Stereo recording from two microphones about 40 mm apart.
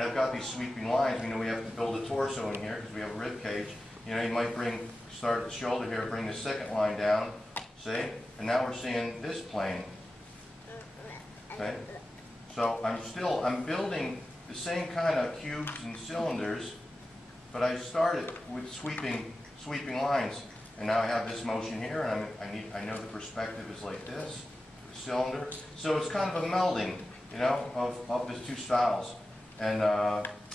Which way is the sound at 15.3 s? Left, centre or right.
Centre.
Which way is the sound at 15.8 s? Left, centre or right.
Centre.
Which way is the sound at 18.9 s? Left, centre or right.
Left.